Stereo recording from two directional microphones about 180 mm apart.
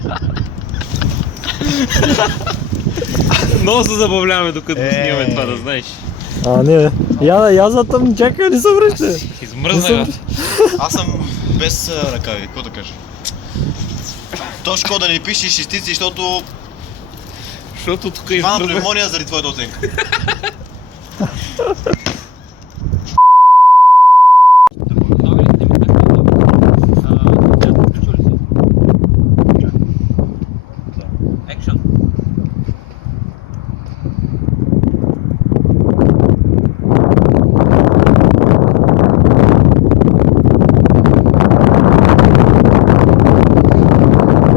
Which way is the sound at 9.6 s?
10° left (ahead or behind).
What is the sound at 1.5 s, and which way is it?
Speech, 5° left (ahead or behind).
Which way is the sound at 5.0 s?
10° left (ahead or behind).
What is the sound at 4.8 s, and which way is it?
Speech, 20° left (ahead or behind).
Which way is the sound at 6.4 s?
10° right (ahead or behind).